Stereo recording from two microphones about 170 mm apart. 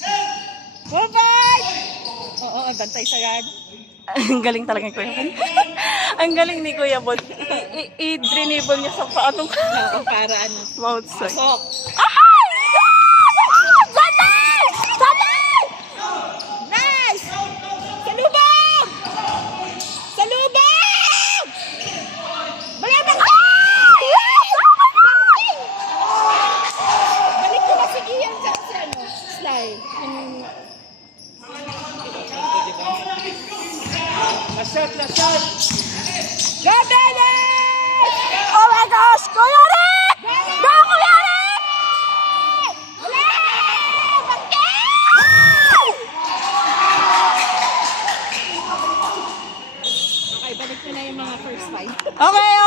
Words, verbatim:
Bye-bye! Oo, bantay sa yan. Ang galing talaga ni Kuya Bon. Ang galing ni Kuya Bon. I-drenable niya sa paanong para ano. Mouth side. Ahay! Sanay! Sanay! Nice! Salubong! Salubong! Balabang! Ah! Yes! Balik ko kasi iyan sa ano, slide. Lasat, lasat! Go, Dennis! Oh my gosh! Kuya Rick! Go, Kuya Rick! Wala! Bakit? Okay, balik ko na yung mga first fight. Okay!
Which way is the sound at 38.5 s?
15° right (ahead or behind).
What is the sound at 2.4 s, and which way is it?
Speech, 55° right (ahead or behind).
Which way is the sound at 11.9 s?
Centre (ahead or behind).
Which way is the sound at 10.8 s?
5° left (ahead or behind).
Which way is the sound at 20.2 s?
60° right (ahead or behind).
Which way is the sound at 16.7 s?
80° right.